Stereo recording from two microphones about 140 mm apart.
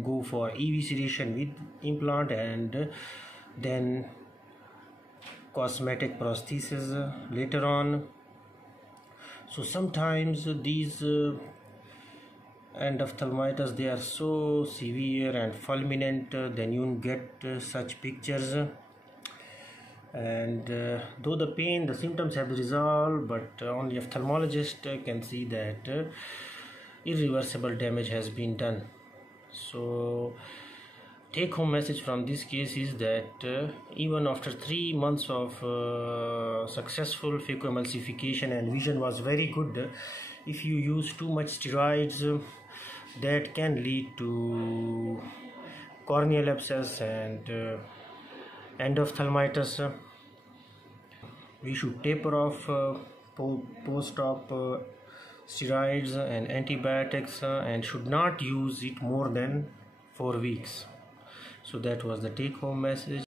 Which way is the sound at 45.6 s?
15° left (ahead or behind).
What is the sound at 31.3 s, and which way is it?
Speech, 10° left (ahead or behind).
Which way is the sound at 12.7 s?
10° left (ahead or behind).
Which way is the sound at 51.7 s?
10° left (ahead or behind).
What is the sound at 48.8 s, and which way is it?
Speech, 10° left (ahead or behind).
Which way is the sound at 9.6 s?
10° left (ahead or behind).